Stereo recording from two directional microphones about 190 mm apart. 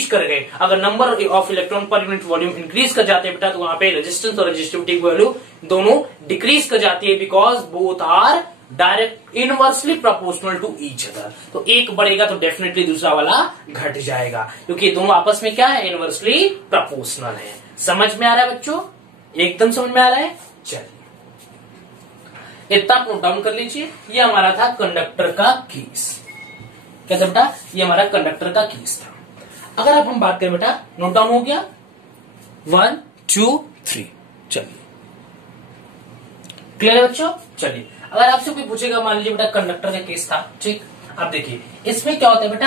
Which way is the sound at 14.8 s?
5° left (ahead or behind).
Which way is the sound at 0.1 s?
10° left (ahead or behind).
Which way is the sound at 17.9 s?
10° left (ahead or behind).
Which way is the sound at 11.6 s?
25° left (ahead or behind).